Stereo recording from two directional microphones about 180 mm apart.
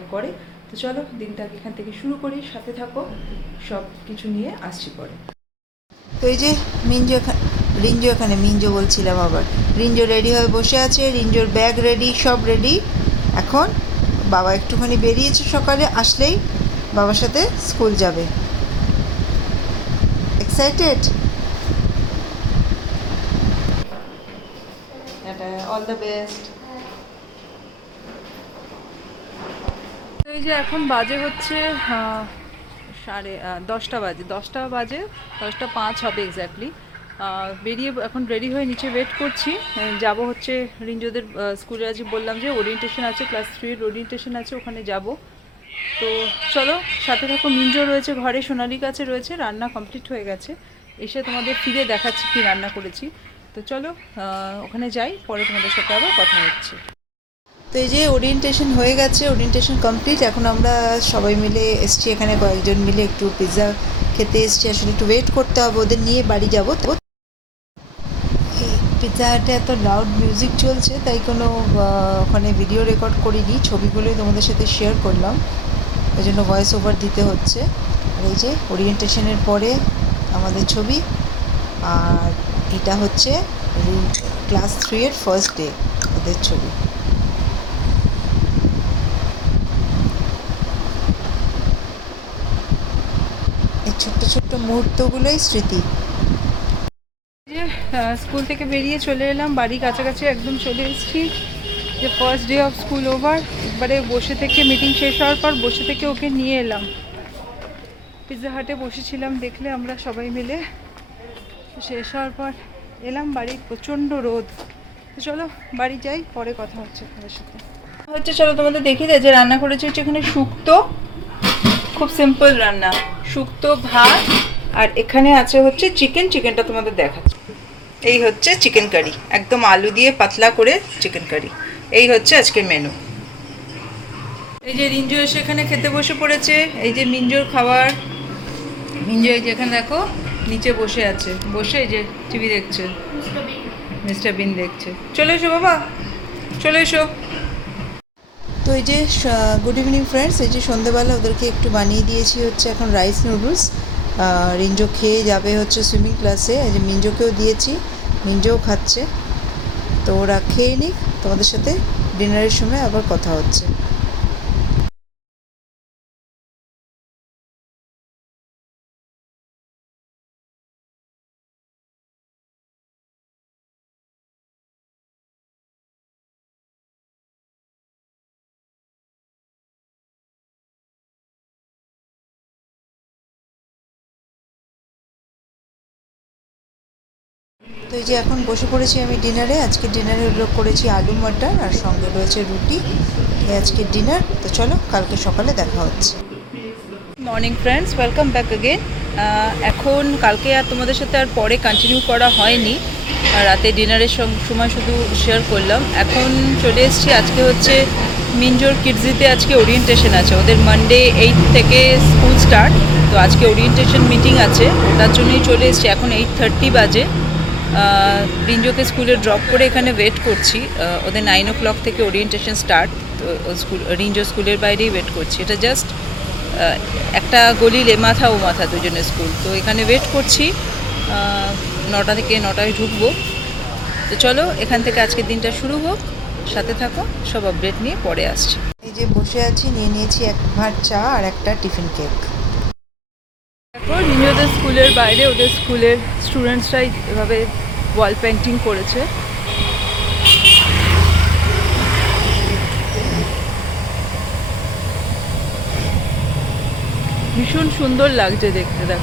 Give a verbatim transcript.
করে। তো চলো দিনটা এখান থেকে শুরু করি, সাথে থাকো, সব কিছু নিয়ে আসছি পরে। তো এই যে মিঞ্জো রিঞ্জো এখানে মিঞ্জো বলছিলাম আবার রিঞ্জো রেডি হয়ে বসে আছে, রিঞ্জোর ব্যাগ রেডি, সব রেডি। এখন বাবা একটুখানি বেরিয়েছে, সকালে আসলেই বাবার সাথে স্কুল যাবে। এক্সাইটেড? All the best. এই যে এখন বাজে হচ্ছে সাড়ে দশটা বাজে দশটা বাজে দশটা পাঁচ হবে এক্স্যাক্টলি। বেরিয়ে এখন রেডি হয়ে নিচে ওয়েট করছি, যাব হচ্ছে রিঞ্জোদের স্কুলে। আজ বললাম যে ওরিয়েন্টেশন আছে, ক্লাস থ্রির ওরিয়েন্টেশন আছে, ওখানে যাব। তো চলো সাথে থাকো। মিঞ্জো রয়েছে ঘরে, সোনালির কাছে রয়েছে, রান্না কমপ্লিট হয়ে গেছে। এসে তোমাদের ফিরে দেখাচ্ছি কি রান্না করেছি। তো চলো ওখানে যাই, পরে তোমাদের সাথে আবার কথা হচ্ছে। তো এই যে ওরিয়েন্টেশন হয়ে গেছে, ওরিয়েন্টেশন কমপ্লিট। এখন আমরা সবাই মিলে এসছি এখানে, কয়েকজন মিলে একটু পিৎজা খেতে এসছি। আসলে একটু ওয়েট করতে হবে, ওদের নিয়ে বাড়ি যাব। এই পিৎজা হাটে এত লাউড মিউজিক চলছে, তাই কোনো ওখানে ভিডিও রেকর্ড করিনি, ছবিগুলোই তোমাদের সাথে শেয়ার করলাম, ওই জন্য ভয়েস ওভার দিতে হচ্ছে। আর এই যে ওরিয়েন্টেশনের পরে আমাদের ছবি, আর এটা হচ্ছে ক্লাস থ্রি এর ফার্স্ট ডে ওদের ছবি। এই ছোট্ট ছোট্ট মুহূর্তগুলোই স্মৃতি। যে স্কুল থেকে বেরিয়ে চলে এলাম, বাড়ি কাছাকাছি একদম চলে এসেছি। যে first day of school over, একবারে বসে থেকে মিটিং শেষ হওয়ার পর বসে থেকে ওকে নিয়ে এলাম। পিৎজা হাটে বসেছিলাম, দেখলে আমরা সবাই মিলে। শেষ হওয়ার পর এলাম বাড়ি, প্রচণ্ড রোদ। তো চলো বাড়ি যাই, পরে কথা হচ্ছে আপনাদের সাথে। হচ্ছে চলো তোমাদের দেখিয়ে দেয় যে রান্না করেছি হচ্ছে এখানে শুক্তো, খুব সিম্পল রান্না, শুক্তো ভাত। আর এখানে আছে হচ্ছে চিকেন, চিকেনটা তোমাদের দেখাচ্ছি। এই হচ্ছে চিকেন কারি, একদম আলু দিয়ে পাতলা করে চিকেন কারি। এই হচ্ছে আজকের মেনু। এই যে রিঞ্জো এসে এখানে খেতে বসে পড়েছে। এই যে মিঞ্জোর খাবার, মিঞ্জো এই যে এখানে দেখো নিচে বসে আছে, বসে এই যে টিভি দেখছে, মিস্টার বিন দেখছে। চলে এসো বাবা, চলে এসো। তো এই যে গুড ইভিনিং ফ্রেন্ডস, এই যে সন্ধ্যেবেলা ওদেরকে একটু বানিয়ে দিয়েছি হচ্ছে এখন রাইস নুডলস। রিঞ্জো খেয়ে যাবে হচ্ছে সুইমিং ক্লাসে, এই যে মিঞ্জোকেও দিয়েছি, মিঞ্জোও খাচ্ছে। তো ওরা খেয়ে নিক, তোমাদের সাথে ডিনারের সময় আবার কথা হচ্ছে। তো এই যে এখন বসে পড়েছি আমি ডিনারে। আজকে ডিনারে হলো করেছি আলু মটর, আর সঙ্গে রয়েছে রুটি। এই আজকের ডিনার। তো চলো কালকে সকালে দেখা হচ্ছে। Morning friends, welcome back again. এখন কালকে আর তোমাদের সাথে আর পরে কন্টিনিউ করা হয়নি, রাতে ডিনারের সময় শুধু শেয়ার করলাম। এখন চলে এসেছি, আজকে হচ্ছে মিঞ্জোর কিডজিতে আজকে ওরিয়েন্টেশন আছে। ওদের মানডে এইট থেকে স্কুল স্টার্ট, তো আজকে ওরিয়েন্টেশন মিটিং আছে, ওটার জন্যই চলে এসেছি। এখন এইট থার্টি বাজে। রিঞ্জোকে স্কুলে ড্রপ করে এখানে ওয়েট করছি। ওদের নাইন ও ক্লক থেকে ওরিয়েন্টেশন স্টার্ট, তো স্কুল রিঞ্জো স্কুলের বাইরেই ওয়েট করছি। এটা জাস্ট একটা গলির এ মাথা ও মাথা দুজনের স্কুল, তো এখানে ওয়েট করছি। নটা থেকে নটায় ঢুকবো। তো চলো এখান থেকে আজকের দিনটা শুরু হোক, সাথে থাকো, সব আপডেট নিয়ে পরে আসছি। এই যে বসে আছি, নিয়ে নিয়েছি এক ভাত চা আর একটা টিফিন কেক। দেখো রিঞ্জোদের স্কুলের বাইরে ওদের স্কুলের স্টুডেন্টসরাই এভাবে ওয়াল পেন্টিং করেছে। ভীষণ সুন্দর লাগছে দেখতে। দেখো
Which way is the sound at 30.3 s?
15° left (ahead or behind).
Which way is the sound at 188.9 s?
15° left (ahead or behind).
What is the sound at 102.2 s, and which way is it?
Speech, 5° right (ahead or behind).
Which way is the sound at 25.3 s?
5° left (ahead or behind).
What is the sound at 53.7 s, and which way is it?
A woman's voice, 5° left (ahead or behind).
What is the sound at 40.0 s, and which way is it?
Speech, 5° left (ahead or behind).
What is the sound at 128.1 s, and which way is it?
A woman's voice, centre (ahead or behind).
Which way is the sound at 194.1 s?
15° left (ahead or behind).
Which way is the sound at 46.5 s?
5° left (ahead or behind).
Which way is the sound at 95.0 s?
20° left (ahead or behind).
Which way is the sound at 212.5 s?
Centre (ahead or behind).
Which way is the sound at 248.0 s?
5° right (ahead or behind).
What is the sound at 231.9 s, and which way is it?
Speech, 5° left (ahead or behind).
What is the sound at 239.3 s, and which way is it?
Speech, 15° left (ahead or behind).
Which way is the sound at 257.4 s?
5° right (ahead or behind).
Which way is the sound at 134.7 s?
10° left (ahead or behind).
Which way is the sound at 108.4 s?
5° right (ahead or behind).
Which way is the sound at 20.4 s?
15° left (ahead or behind).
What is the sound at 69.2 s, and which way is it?
Speech, 15° left (ahead or behind).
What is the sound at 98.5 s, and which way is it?
Speech, centre (ahead or behind).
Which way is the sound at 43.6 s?
15° left (ahead or behind).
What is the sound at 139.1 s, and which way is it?
A woman's voice, centre (ahead or behind).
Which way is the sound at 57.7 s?
15° left (ahead or behind).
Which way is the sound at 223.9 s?
5° left (ahead or behind).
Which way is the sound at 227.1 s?
Centre (ahead or behind).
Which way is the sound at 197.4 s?
Centre (ahead or behind).